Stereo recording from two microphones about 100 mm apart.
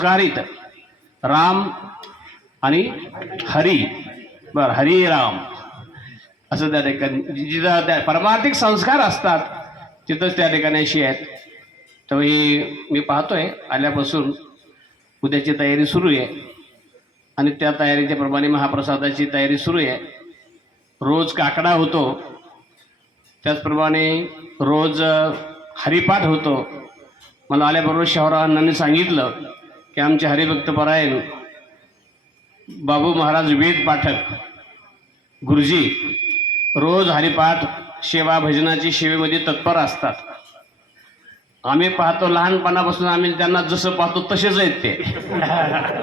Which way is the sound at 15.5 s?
25° right (ahead or behind).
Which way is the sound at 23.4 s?
25° right (ahead or behind).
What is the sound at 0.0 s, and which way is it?
A man's voice, 25° right (ahead or behind).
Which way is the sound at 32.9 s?
20° right (ahead or behind).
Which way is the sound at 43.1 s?
35° right (ahead or behind).